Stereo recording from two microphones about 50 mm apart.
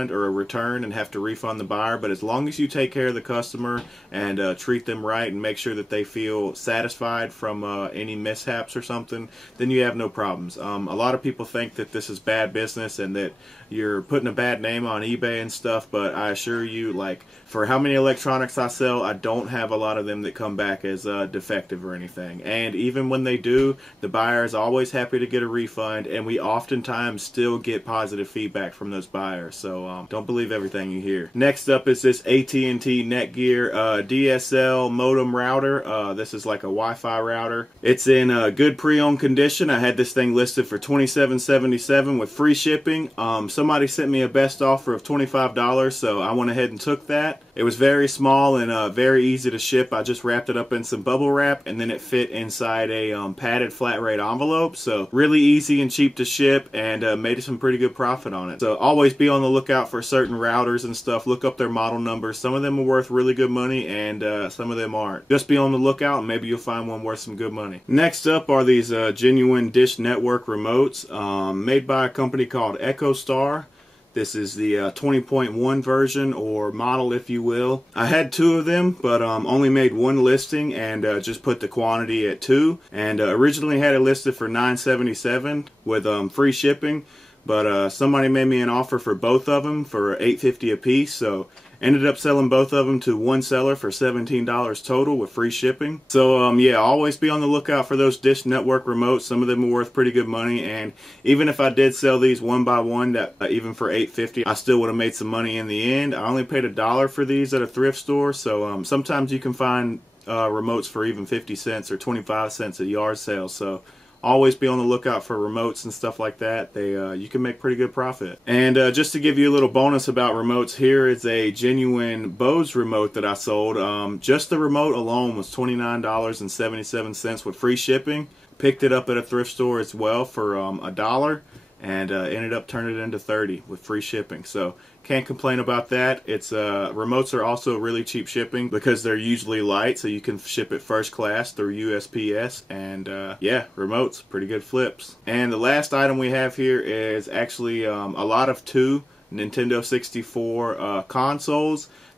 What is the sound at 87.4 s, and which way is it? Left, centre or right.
Speech, centre.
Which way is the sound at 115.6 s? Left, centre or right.
Centre.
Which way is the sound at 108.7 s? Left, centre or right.
Centre.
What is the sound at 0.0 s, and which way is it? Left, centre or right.
Speech, centre.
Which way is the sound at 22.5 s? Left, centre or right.
Centre.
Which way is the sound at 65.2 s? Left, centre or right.
Centre.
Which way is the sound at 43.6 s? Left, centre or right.
Centre.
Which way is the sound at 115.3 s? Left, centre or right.
Centre.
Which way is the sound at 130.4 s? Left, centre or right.
Centre.